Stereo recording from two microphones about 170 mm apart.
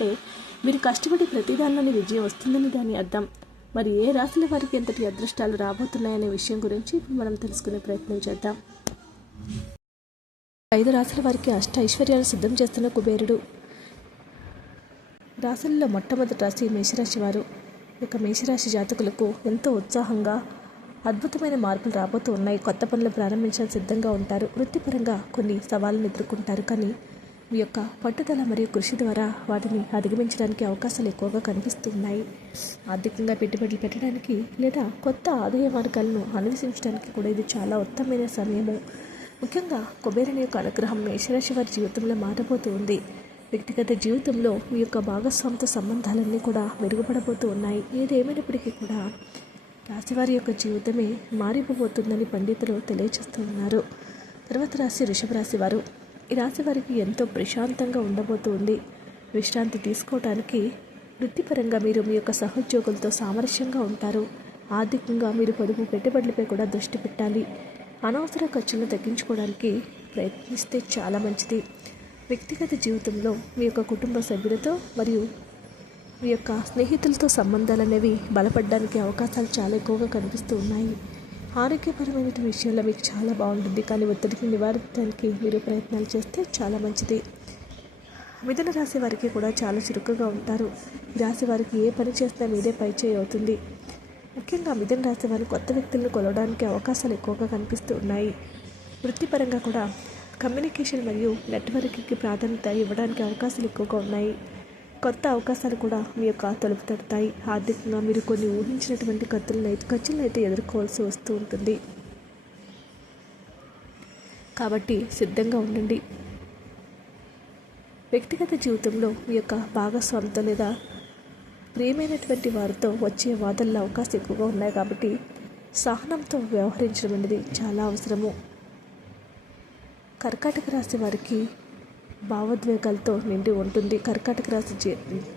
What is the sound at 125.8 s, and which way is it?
Speech, 15° left (ahead or behind).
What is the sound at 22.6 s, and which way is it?
A woman's voice, 15° left (ahead or behind).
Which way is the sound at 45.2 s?
10° left (ahead or behind).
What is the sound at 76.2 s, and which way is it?
Speech, 15° left (ahead or behind).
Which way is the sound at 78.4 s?
35° left (ahead or behind).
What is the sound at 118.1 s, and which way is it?
Speech, 10° left (ahead or behind).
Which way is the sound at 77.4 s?
45° left (ahead or behind).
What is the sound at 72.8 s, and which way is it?
Speech, 10° left (ahead or behind).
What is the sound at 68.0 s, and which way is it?
Speech, 10° left (ahead or behind).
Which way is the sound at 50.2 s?
15° left (ahead or behind).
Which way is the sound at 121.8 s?
15° left (ahead or behind).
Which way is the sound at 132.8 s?
15° left (ahead or behind).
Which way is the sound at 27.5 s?
15° left (ahead or behind).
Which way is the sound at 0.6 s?
25° left (ahead or behind).